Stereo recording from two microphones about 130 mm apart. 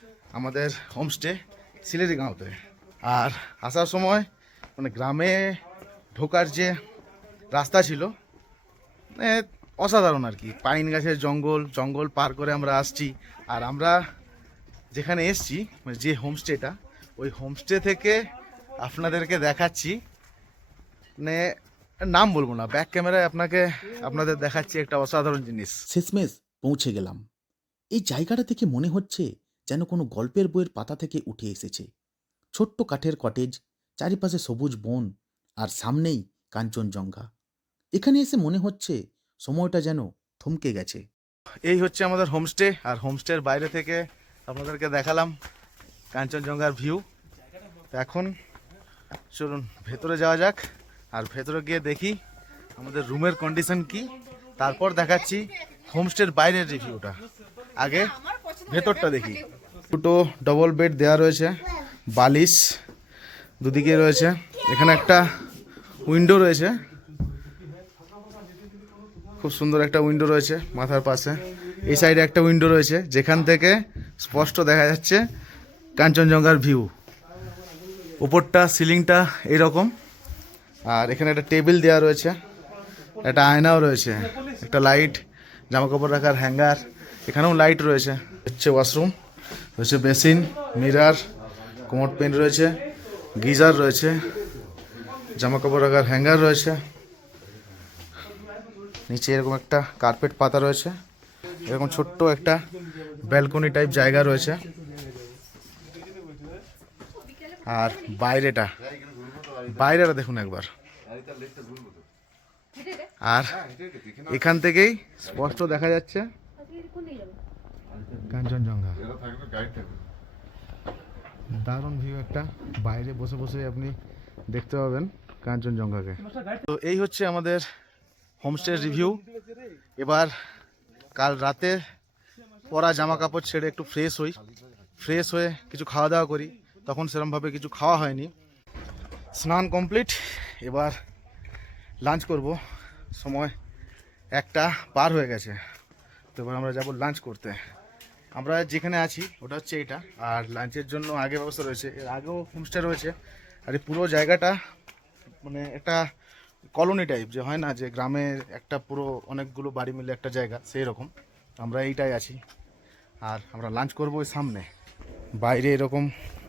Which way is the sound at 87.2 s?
10° right (ahead or behind).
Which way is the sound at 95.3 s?
Centre (ahead or behind).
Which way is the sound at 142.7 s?
10° left (ahead or behind).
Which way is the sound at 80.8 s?
10° right (ahead or behind).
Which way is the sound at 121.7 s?
30° right (ahead or behind).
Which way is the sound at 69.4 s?
15° right (ahead or behind).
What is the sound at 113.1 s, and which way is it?
Speech, 5° right (ahead or behind).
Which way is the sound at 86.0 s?
20° right (ahead or behind).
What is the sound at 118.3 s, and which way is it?
Speech, 30° right (ahead or behind).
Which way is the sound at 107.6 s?
15° right (ahead or behind).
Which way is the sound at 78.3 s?
10° right (ahead or behind).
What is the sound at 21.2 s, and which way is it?
A man's voice, 5° left (ahead or behind).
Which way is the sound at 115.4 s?
25° right (ahead or behind).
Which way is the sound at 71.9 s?
5° right (ahead or behind).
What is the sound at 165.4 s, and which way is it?
Speech, centre (ahead or behind).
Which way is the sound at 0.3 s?
5° left (ahead or behind).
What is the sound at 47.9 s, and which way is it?
Speech, 5° left (ahead or behind).